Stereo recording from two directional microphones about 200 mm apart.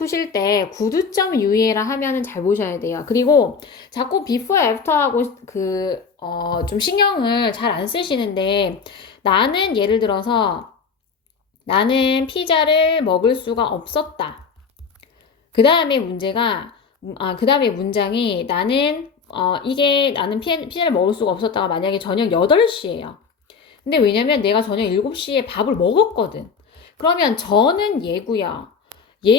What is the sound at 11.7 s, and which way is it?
Speech, 25° left (ahead or behind).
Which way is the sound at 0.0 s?
15° left (ahead or behind).